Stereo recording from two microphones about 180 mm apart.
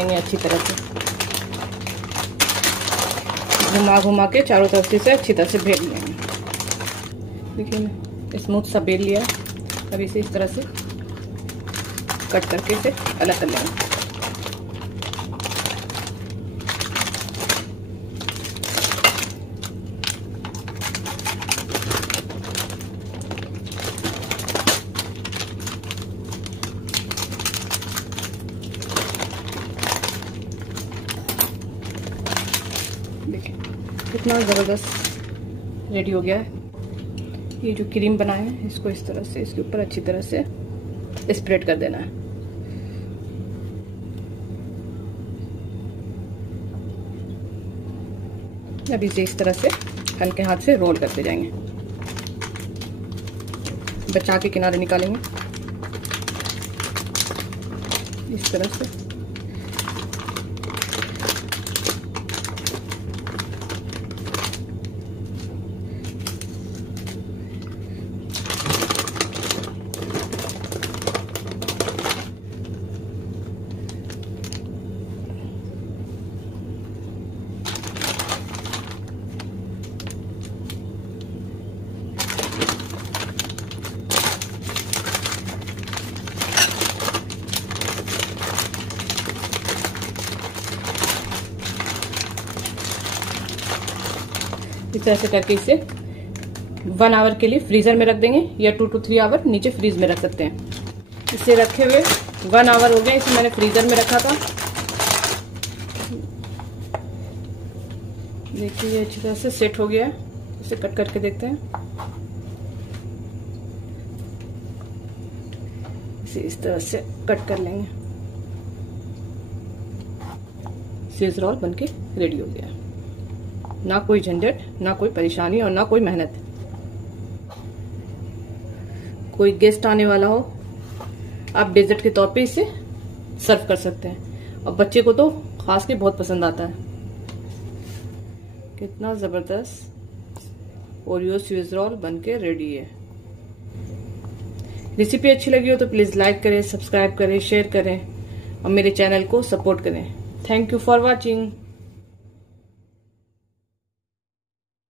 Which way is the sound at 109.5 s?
40° right (ahead or behind).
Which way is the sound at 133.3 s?
35° right (ahead or behind).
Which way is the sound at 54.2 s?
55° right (ahead or behind).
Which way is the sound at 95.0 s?
35° right (ahead or behind).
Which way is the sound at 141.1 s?
45° right (ahead or behind).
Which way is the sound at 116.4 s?
50° right (ahead or behind).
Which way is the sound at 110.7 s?
40° right (ahead or behind).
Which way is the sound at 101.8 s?
40° right (ahead or behind).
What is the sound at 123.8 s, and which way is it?
Speech, 40° right (ahead or behind).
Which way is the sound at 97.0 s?
30° right (ahead or behind).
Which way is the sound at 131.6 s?
50° right (ahead or behind).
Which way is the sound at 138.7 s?
40° right (ahead or behind).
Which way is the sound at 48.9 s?
50° right (ahead or behind).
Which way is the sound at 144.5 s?
45° right (ahead or behind).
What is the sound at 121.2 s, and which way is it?
Speech, 35° right (ahead or behind).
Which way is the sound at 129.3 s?
50° right (ahead or behind).